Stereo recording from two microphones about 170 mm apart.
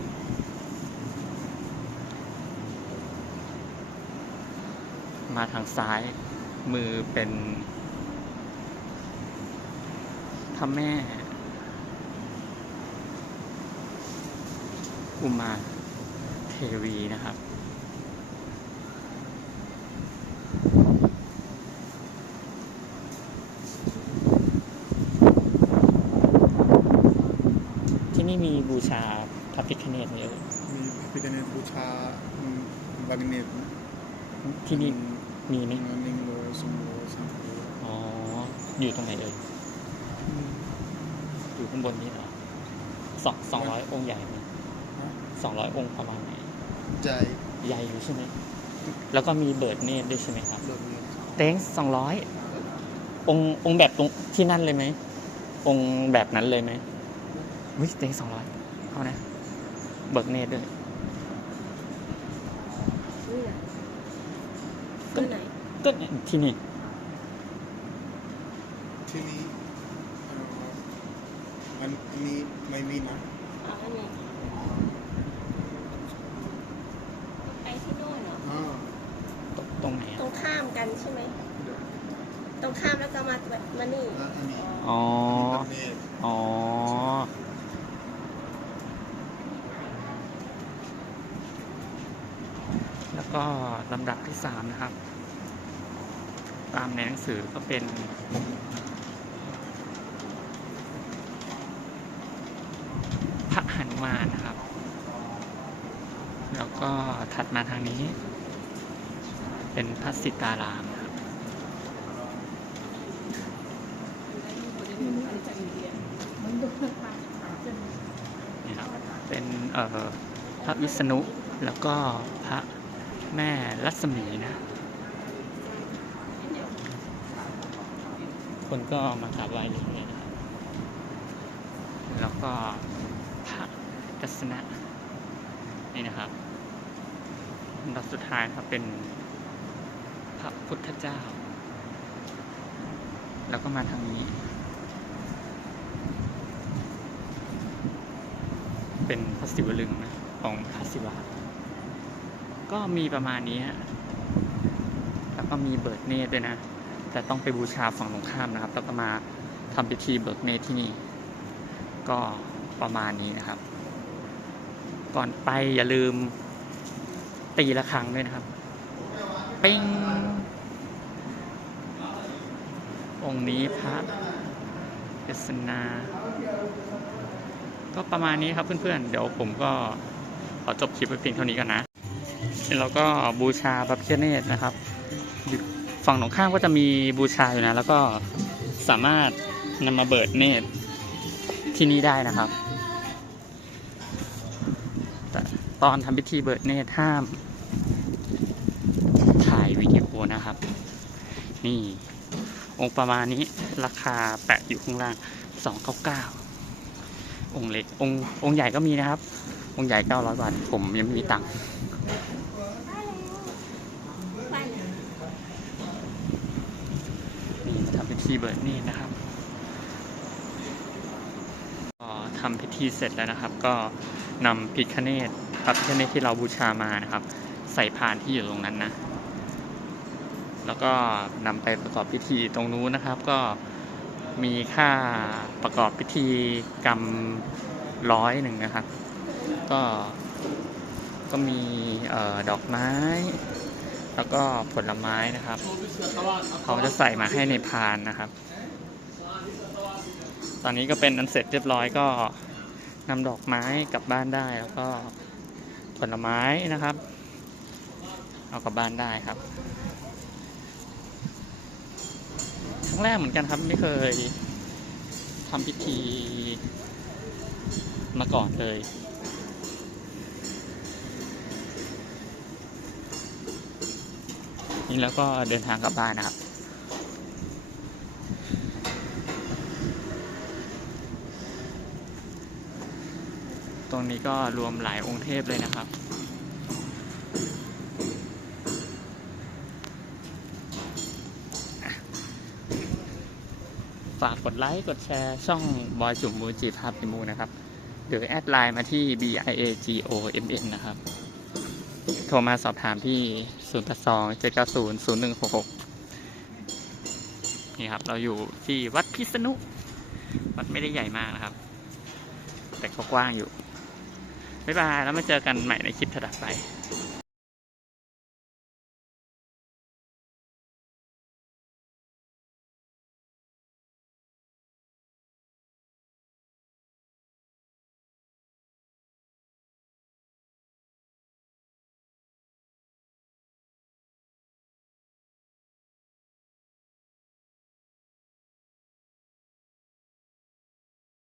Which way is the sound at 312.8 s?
15° left (ahead or behind).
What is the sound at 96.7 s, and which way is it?
Speech, 10° left (ahead or behind).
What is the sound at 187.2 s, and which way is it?
Speech, 15° left (ahead or behind).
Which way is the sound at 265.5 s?
25° left (ahead or behind).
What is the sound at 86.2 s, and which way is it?
Mantra, 30° left (ahead or behind).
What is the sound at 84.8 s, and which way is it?
Mantra, 30° left (ahead or behind).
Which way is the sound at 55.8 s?
20° left (ahead or behind).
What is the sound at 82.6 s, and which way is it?
Speech, 75° left (ahead or behind).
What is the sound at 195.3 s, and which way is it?
Speech, 25° left (ahead or behind).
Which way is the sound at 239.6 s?
25° left (ahead or behind).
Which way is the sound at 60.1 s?
15° left (ahead or behind).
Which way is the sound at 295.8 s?
25° left (ahead or behind).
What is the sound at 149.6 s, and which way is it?
Speech, centre (ahead or behind).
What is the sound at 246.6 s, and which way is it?
Speech, 10° left (ahead or behind).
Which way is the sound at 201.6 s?
5° left (ahead or behind).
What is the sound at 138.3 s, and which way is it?
Speech, 5° left (ahead or behind).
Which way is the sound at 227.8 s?
5° left (ahead or behind).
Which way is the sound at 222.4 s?
Centre (ahead or behind).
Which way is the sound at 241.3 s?
20° left (ahead or behind).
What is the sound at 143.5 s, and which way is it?
Speech, 20° left (ahead or behind).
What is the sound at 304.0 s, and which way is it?
Speech, 20° left (ahead or behind).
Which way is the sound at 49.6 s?
45° left (ahead or behind).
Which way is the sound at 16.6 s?
15° left (ahead or behind).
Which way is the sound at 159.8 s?
25° left (ahead or behind).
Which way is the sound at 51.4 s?
10° left (ahead or behind).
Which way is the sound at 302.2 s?
15° left (ahead or behind).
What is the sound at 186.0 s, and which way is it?
A man's voice, 5° left (ahead or behind).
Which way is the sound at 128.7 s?
35° left (ahead or behind).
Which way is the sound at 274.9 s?
35° left (ahead or behind).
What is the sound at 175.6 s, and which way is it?
Speech, 5° left (ahead or behind).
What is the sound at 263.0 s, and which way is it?
Speech, 25° left (ahead or behind).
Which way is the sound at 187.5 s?
30° left (ahead or behind).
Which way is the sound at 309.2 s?
15° left (ahead or behind).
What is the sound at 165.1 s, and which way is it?
Speech, 10° left (ahead or behind).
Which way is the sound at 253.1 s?
20° left (ahead or behind).